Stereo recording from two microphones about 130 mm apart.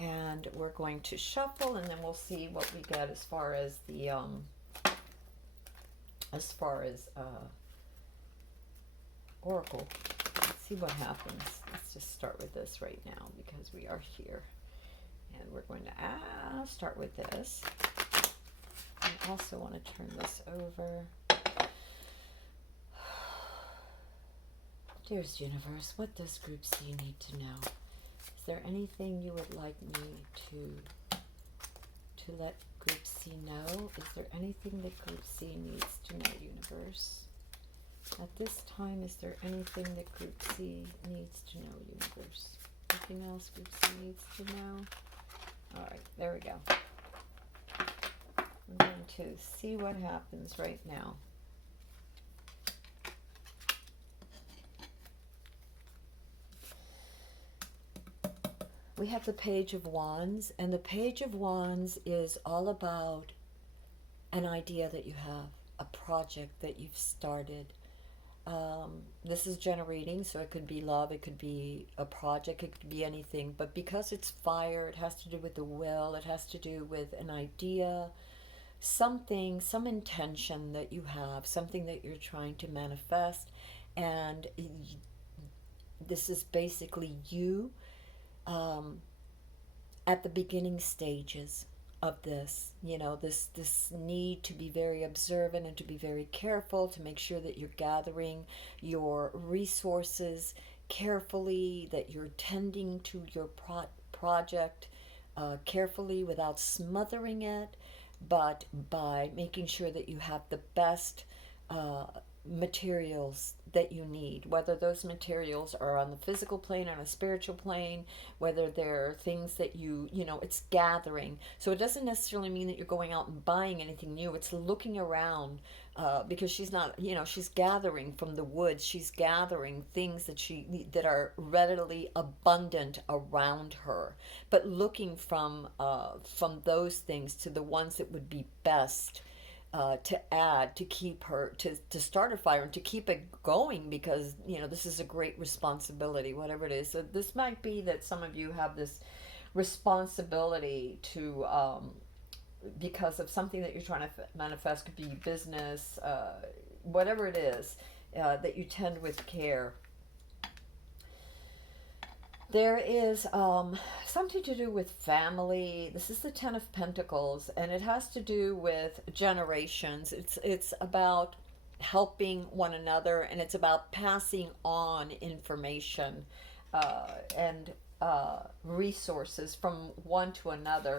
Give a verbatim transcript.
And we're going to shuffle, and then we'll see what we get as far as the um, as far as uh, Oracle. Let's see what happens. Let's just start with this right now because we are here, and we're going to uh, start with this. I also want to turn this over. Dearest universe, what does group C need to know? Is there anything you would like me to to let group C know? Is there anything that group C needs to know, universe? At this time, is there anything that group C needs to know, universe? Anything else group C needs to know? All right, there we go. I'm going to see what happens right now. We have the Page of Wands, and the Page of Wands is all about an idea that you have, a project that you've started. Um, this is general reading, so it could be love, it could be a project, it could be anything. But because it's fire, it has to do with the will, it has to do with an idea, something, some intention that you have, something that you're trying to manifest. And this is basically you um, at the beginning stages of this, you know, this this need to be very observant and to be very careful, to make sure that you're gathering your resources carefully, that you're tending to your pro project uh, carefully without smothering it, but by making sure that you have the best uh, materials that you need, whether those materials are on the physical plane, on a spiritual plane, whether they're things that you, you know, it's gathering. So it doesn't necessarily mean that you're going out and buying anything new. It's looking around uh, because she's not, you know, she's gathering from the woods. She's gathering things that she, that are readily abundant around her, but looking from, uh, from those things to the ones that would be best Uh, to add, to keep her, to, to start a fire and to keep it going, because, you know, this is a great responsibility, whatever it is. So this might be that some of you have this responsibility to, um, because of something that you're trying to manifest, could be business, uh, whatever it is, uh, that you tend with care. There is um, something to do with family. This is the Ten of Pentacles, and it has to do with generations. It's it's about helping one another, and it's about passing on information uh, and uh, resources from one to another.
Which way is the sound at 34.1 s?
40° right (ahead or behind).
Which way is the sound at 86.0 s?
45° right (ahead or behind).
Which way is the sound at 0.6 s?
55° right (ahead or behind).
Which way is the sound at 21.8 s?
40° right (ahead or behind).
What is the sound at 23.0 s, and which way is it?
Gasp, 45° right (ahead or behind).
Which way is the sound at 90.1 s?
50° right (ahead or behind).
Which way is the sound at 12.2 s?
50° right (ahead or behind).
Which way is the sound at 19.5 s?
45° right (ahead or behind).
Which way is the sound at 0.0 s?
55° right (ahead or behind).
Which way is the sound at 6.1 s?
45° right (ahead or behind).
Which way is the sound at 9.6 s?
15° right (ahead or behind).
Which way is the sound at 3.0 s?
35° right (ahead or behind).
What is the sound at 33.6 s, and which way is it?
Chopping, 15° right (ahead or behind).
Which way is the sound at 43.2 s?
50° right (ahead or behind).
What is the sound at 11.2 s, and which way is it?
Speech, 20° right (ahead or behind).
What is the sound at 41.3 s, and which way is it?
Speech, 45° right (ahead or behind).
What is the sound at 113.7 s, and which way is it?
Speech, 50° right (ahead or behind).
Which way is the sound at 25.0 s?
40° right (ahead or behind).